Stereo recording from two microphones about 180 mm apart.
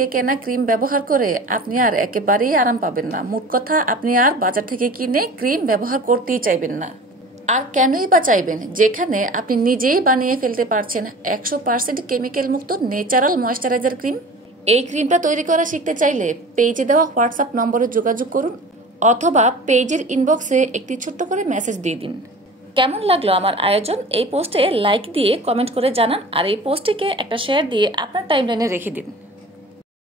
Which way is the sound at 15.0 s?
45° right (ahead or behind).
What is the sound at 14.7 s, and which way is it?
A woman's voice, 40° right (ahead or behind).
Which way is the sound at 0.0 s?
50° right (ahead or behind).